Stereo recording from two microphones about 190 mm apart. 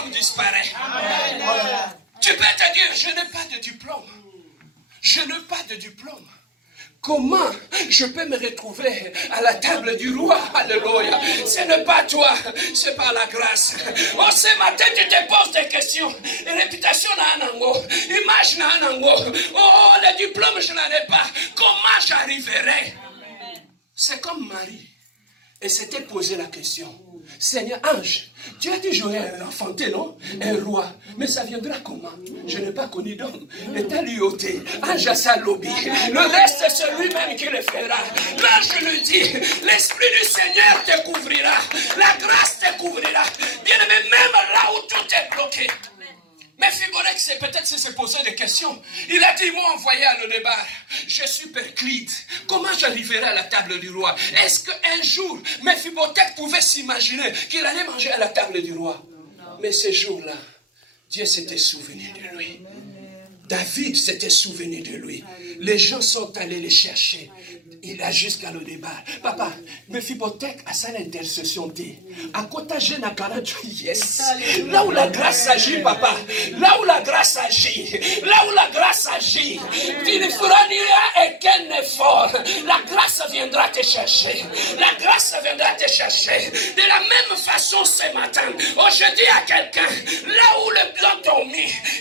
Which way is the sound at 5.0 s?
55° right (ahead or behind).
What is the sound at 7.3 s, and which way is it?
A man's voice, 55° right (ahead or behind).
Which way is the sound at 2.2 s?
65° right (ahead or behind).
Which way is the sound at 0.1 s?
65° right (ahead or behind).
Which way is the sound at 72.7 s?
40° right (ahead or behind).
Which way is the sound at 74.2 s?
40° right (ahead or behind).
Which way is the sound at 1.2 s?
50° left (ahead or behind).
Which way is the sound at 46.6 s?
50° right (ahead or behind).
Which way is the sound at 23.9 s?
65° right (ahead or behind).